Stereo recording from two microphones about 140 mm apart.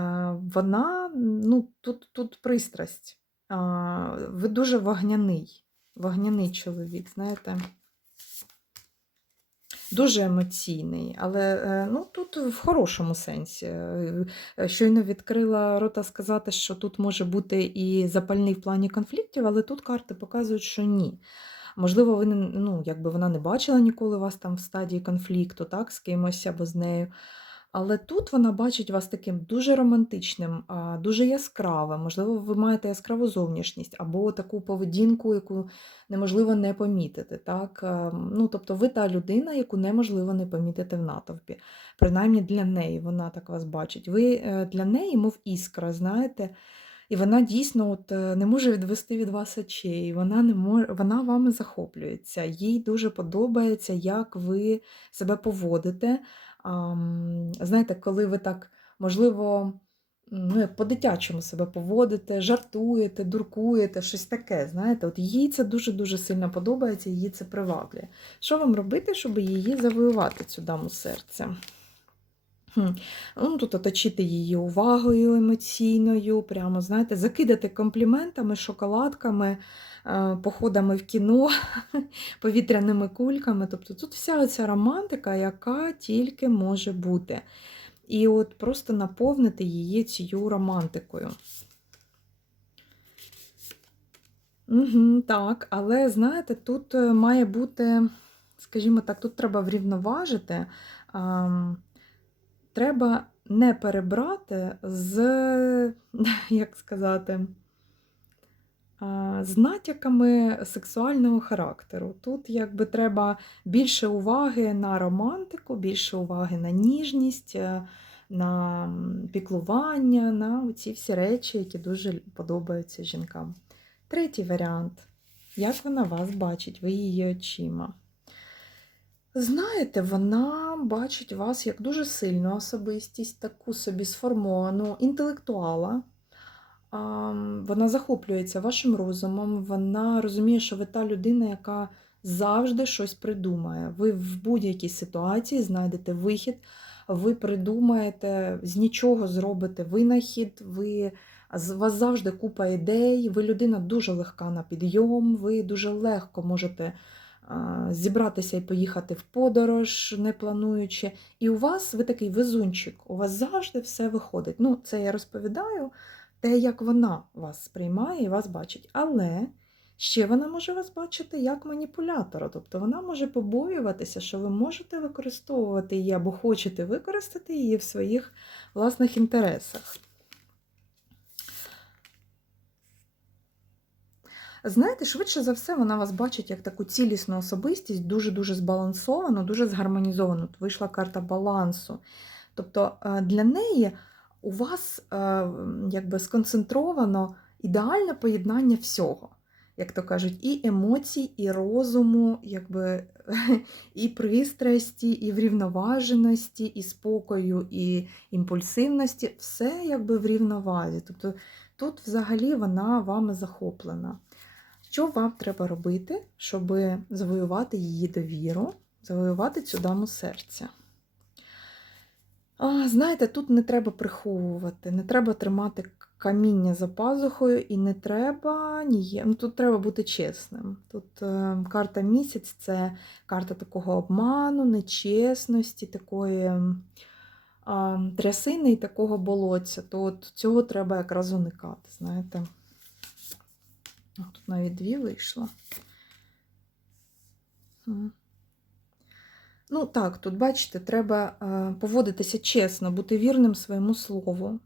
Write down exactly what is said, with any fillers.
вона, ну, тут, тут пристрасть. Ви дуже вогняний, вогняний чоловік, знаєте. Дуже емоційний, але ну, тут в хорошому сенсі. Щойно відкрила рота сказати, що тут може бути і запальний в плані конфліктів, але тут карти показують, що ні. Можливо, ви, ну, якби вона не бачила ніколи вас там в стадії конфлікту, так, з кимось або з нею. Але тут вона бачить вас таким дуже романтичним, дуже яскравим. Можливо, ви маєте яскраву зовнішність або таку поведінку, яку неможливо не помітити. Так? Ну, тобто ви та людина, яку неможливо не помітити в натовпі. Принаймні для неї вона так вас бачить. Ви для неї, мов іскра, знаєте, і вона дійсно от не може відвести від вас очей, вона, не може, вона вами захоплюється. Їй дуже подобається, як ви себе поводите. Знаєте, коли ви так, можливо, ну, як по-дитячому себе поводите, жартуєте, дуркуєте, щось таке, знаєте, от їй це дуже-дуже сильно подобається, її це приваблює. Що вам робити, щоб її завоювати, цю даму серця? Хм. Ну, тут оточити її увагою емоційною, прямо, знаєте, закидати компліментами, шоколадками, походами в кіно, повітряними кульками. Тобто тут вся ця романтика, яка тільки може бути. І от просто наповнити її цією романтикою. Угу, так, але, знаєте, тут має бути, скажімо так, тут треба врівноважити, треба не перебрати з, як сказати, з натяками сексуального характеру. Тут якби треба більше уваги на романтику, більше уваги на ніжність, на піклування, на ці всі речі, які дуже подобаються жінкам. Третій варіант. Як вона вас бачить, ви її очима? Знаєте, вона бачить вас як дуже сильну особистість, таку собі сформовану інтелектуала. Вона захоплюється вашим розумом, вона розуміє, що ви та людина, яка завжди щось придумає. Ви в будь-якій ситуації знайдете вихід, ви придумаєте, з нічого зробите винахід, ви, у вас завжди купа ідей, ви людина дуже легка на підйом, ви дуже легко можете зібратися і поїхати в подорож, не плануючи. І у вас, ви такий везунчик, у вас завжди все виходить. Ну, це я розповідаю, те, як вона вас сприймає і вас бачить. Але ще вона може вас бачити як маніпулятора. Тобто вона може побоюватися, що ви можете використовувати її або хочете використати її в своїх власних інтересах. Знаєте, швидше за все, вона вас бачить як таку цілісну особистість, дуже-дуже збалансовану, дуже згармонізовану. Тут вийшла карта балансу. Тобто для неї у вас якби сконцентровано ідеальне поєднання всього, як то кажуть, і емоцій, і розуму, якби, і пристрасті, і врівноваженості, і спокою, і імпульсивності. Все якби в рівновазі. Тобто тут взагалі вона вами захоплена. Що вам треба робити, щоб завоювати її довіру, завоювати цю даму серця? А, знаєте, тут не треба приховувати, не треба тримати каміння за пазухою і не треба, ні, ну, тут треба бути чесним. Тут е, карта місяць – це карта такого обману, нечесності, такої е, трясини і такого болотця. То от цього треба якраз уникати, знаєте. Тут навіть дві вийшло. Ну так, тут, бачите, треба поводитися чесно, бути вірним своєму слову.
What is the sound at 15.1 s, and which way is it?
Speech, 35° left (ahead or behind).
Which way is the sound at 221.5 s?
30° left (ahead or behind).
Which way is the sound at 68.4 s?
50° left (ahead or behind).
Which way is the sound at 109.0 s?
45° left (ahead or behind).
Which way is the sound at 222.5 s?
35° left (ahead or behind).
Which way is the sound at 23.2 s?
40° left (ahead or behind).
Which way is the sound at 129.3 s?
30° left (ahead or behind).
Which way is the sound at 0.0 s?
30° left (ahead or behind).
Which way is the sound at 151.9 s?
35° left (ahead or behind).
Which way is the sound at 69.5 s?
40° left (ahead or behind).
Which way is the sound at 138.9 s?
40° left (ahead or behind).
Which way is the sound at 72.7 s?
50° left (ahead or behind).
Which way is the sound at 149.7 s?
30° left (ahead or behind).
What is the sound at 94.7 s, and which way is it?
Speech, 50° left (ahead or behind).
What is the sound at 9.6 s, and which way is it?
Speech, 40° left (ahead or behind).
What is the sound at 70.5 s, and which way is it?
Speech, 40° left (ahead or behind).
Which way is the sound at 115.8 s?
45° left (ahead or behind).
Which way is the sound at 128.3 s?
30° left (ahead or behind).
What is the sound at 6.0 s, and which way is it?
Speech, 30° left (ahead or behind).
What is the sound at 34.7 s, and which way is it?
Speech, 30° left (ahead or behind).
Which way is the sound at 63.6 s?
25° left (ahead or behind).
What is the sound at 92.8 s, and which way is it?
Rub, 40° left (ahead or behind).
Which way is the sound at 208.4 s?
15° left (ahead or behind).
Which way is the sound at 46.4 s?
45° left (ahead or behind).